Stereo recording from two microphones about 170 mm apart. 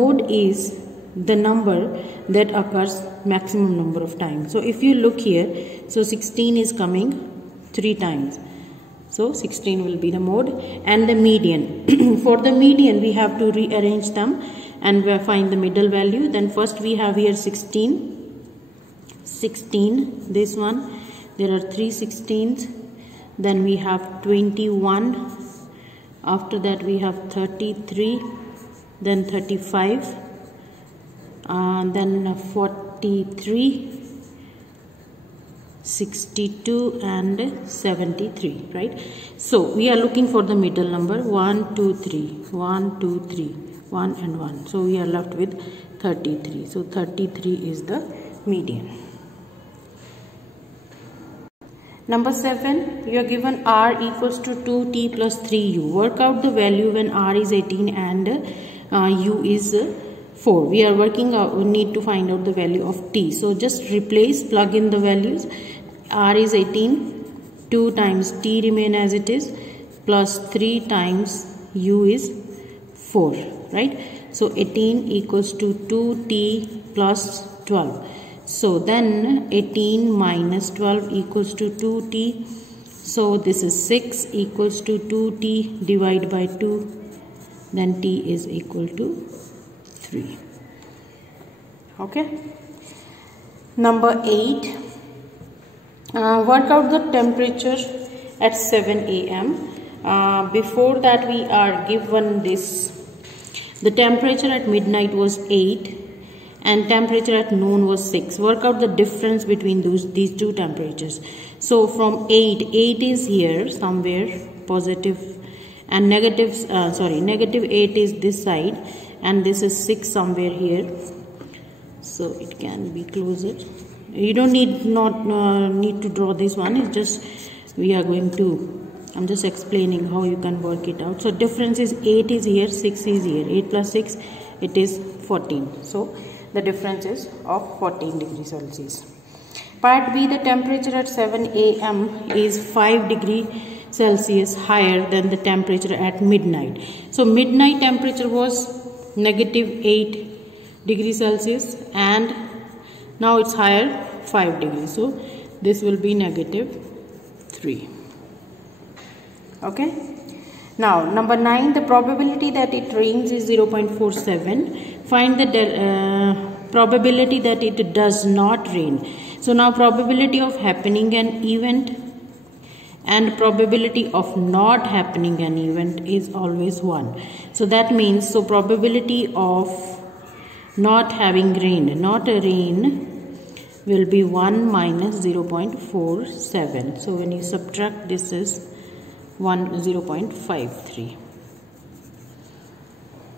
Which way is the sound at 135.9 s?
20° right (ahead or behind).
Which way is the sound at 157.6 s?
20° right (ahead or behind).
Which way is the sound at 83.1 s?
55° right (ahead or behind).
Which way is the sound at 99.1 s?
50° right (ahead or behind).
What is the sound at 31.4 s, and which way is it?
A woman's voice, 40° right (ahead or behind).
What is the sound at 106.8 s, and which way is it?
Speech, 45° right (ahead or behind).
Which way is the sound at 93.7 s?
20° right (ahead or behind).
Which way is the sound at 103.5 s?
35° right (ahead or behind).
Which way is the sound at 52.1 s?
15° right (ahead or behind).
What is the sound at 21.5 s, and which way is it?
A woman's voice, 45° right (ahead or behind).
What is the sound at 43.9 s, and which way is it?
A woman's voice, 35° right (ahead or behind).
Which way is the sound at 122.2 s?
40° right (ahead or behind).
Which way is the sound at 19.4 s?
40° right (ahead or behind).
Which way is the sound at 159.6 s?
15° right (ahead or behind).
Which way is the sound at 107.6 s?
45° right (ahead or behind).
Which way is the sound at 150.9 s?
40° right (ahead or behind).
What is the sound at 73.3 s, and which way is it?
A woman's voice, 45° right (ahead or behind).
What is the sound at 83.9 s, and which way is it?
A woman's voice, 45° right (ahead or behind).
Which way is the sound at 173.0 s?
40° right (ahead or behind).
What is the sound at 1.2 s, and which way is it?
A woman's voice, 45° right (ahead or behind).